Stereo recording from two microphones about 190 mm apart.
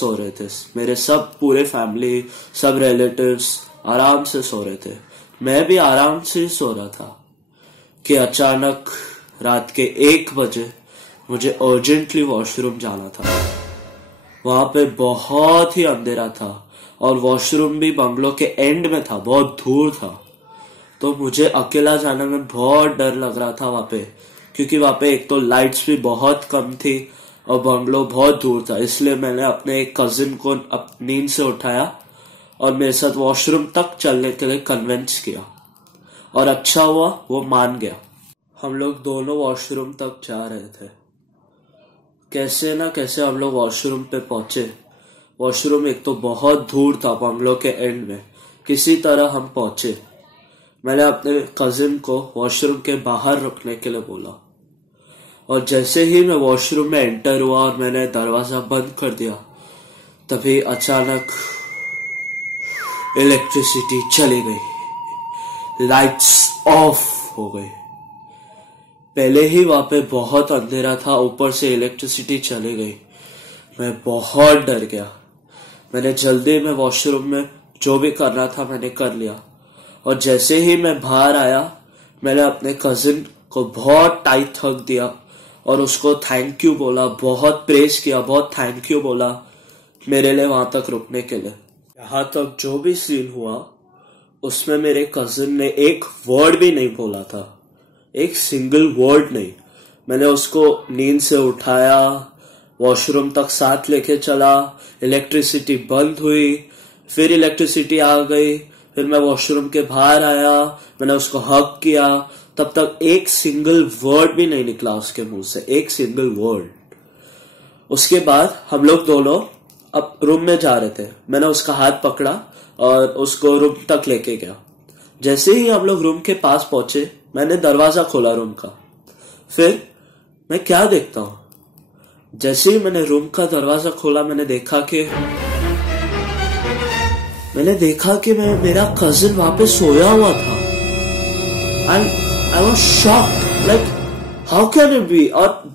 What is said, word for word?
सो रहे थे। मेरे सब पूरे फैमिली, सब रिलेटिव्स आराम से सो रहे थे, मैं भी आराम से सो रहा था कि अचानक रात के एक बजे मुझे अर्जेंटली वॉशरूम जाना था। वहां पे बहुत ही अंधेरा था और वॉशरूम भी बंगलो के एंड में था, बहुत दूर था, तो मुझे अकेला जाने में बहुत डर लग रहा था वहां पे, क्योंकि वहां पे एक तो लाइट्स भी बहुत कम थी और बंगलो बहुत दूर था। इसलिए मैंने अपने एक कजिन को नींद से उठाया और मेरे साथ वॉशरूम तक चलने के लिए कन्विंस किया, और अच्छा हुआ वो मान गया। हम लोग दोनों वॉशरूम तक जा रहे थे। कैसे ना कैसे हम लोग वॉशरूम पे पहुंचे। वॉशरूम एक तो बहुत दूर था बंगलो के एंड में, किसी तरह हम पहुंचे। मैंने अपने कजिन को वॉशरूम के बाहर रुकने के लिए बोला, और जैसे ही मैं वॉशरूम में एंटर हुआ और मैंने दरवाजा बंद कर दिया, तभी अचानक इलेक्ट्रिसिटी चली गई, लाइट्स ऑफ हो गई। पहले ही वहां पे बहुत अंधेरा था, ऊपर से इलेक्ट्रिसिटी चली गई। मैं बहुत डर गया। मैंने जल्दी में वॉशरूम में जो भी करना था मैंने कर लिया, और जैसे ही मैं बाहर आया मैंने अपने कजिन को बहुत टाइट हग दिया और उसको थैंक यू बोला, बहुत प्रेज किया, बहुत थैंक यू बोला मेरे लिए वहां तक रुकने के लिए। यहाँ तक जो भी सीन हुआ उसमें मेरे कजिन ने एक वर्ड भी नहीं बोला था, एक सिंगल वर्ड नहीं। मैंने उसको नींद से उठाया, वॉशरूम तक साथ लेके चला, इलेक्ट्रिसिटी बंद हुई, फिर इलेक्ट्रिसिटी आ गई, फिर मैं वॉशरूम के बाहर आया, मैंने उसको हग किया, तब तक एक सिंगल वर्ड भी नहीं निकला उसके मुंह से, एक सिंगल वर्ड। उसके बाद हम लोग दोनों अब रूम में जा रहे थे। मैंने उसका हाथ पकड़ा और उसको रूम तक लेके गया। जैसे ही हम लोग रूम के पास पहुंचे मैंने दरवाजा खोला रूम का। फिर मैं क्या देखता हूं, जैसे ही मैंने रूम का दरवाजा खोला मैंने देखा कि मैंने देखा कि मैं मेरा कजिन वहां पे सोया हुआ था। And I was shocked, like how can it be. और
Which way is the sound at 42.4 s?
20° right (ahead or behind).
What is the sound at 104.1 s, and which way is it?
Speech, 20° right (ahead or behind).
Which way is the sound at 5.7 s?
20° right (ahead or behind).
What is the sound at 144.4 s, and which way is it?
Speech, 20° right (ahead or behind).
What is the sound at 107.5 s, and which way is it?
Speech, 20° right (ahead or behind).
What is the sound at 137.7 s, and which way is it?
Speech, 20° right (ahead or behind).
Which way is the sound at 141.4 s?
30° right (ahead or behind).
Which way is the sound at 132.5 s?
20° right (ahead or behind).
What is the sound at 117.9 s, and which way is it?
Speech, 20° right (ahead or behind).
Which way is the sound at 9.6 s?
15° right (ahead or behind).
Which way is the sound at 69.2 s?
20° right (ahead or behind).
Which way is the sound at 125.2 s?
20° right (ahead or behind).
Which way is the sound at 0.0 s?
20° right (ahead or behind).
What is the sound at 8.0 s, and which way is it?
Speech, 15° right (ahead or behind).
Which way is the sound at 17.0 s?
25° right (ahead or behind).